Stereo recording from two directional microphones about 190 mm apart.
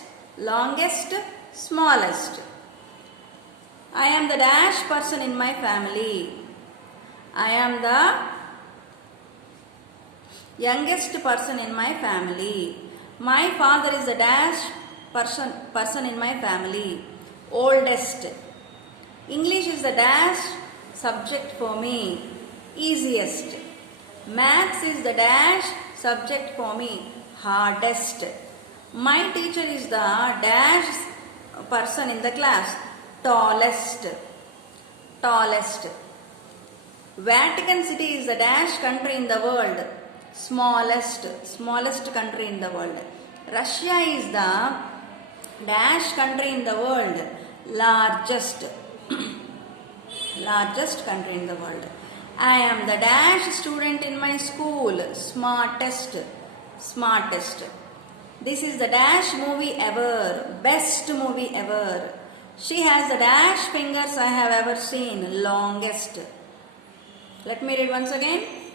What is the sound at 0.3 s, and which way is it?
A woman's voice, 25° left (ahead or behind).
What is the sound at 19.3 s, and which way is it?
A woman's voice, 25° left (ahead or behind).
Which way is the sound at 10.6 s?
20° left (ahead or behind).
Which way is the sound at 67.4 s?
25° left (ahead or behind).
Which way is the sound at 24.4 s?
25° left (ahead or behind).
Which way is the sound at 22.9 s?
25° left (ahead or behind).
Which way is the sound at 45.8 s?
25° left (ahead or behind).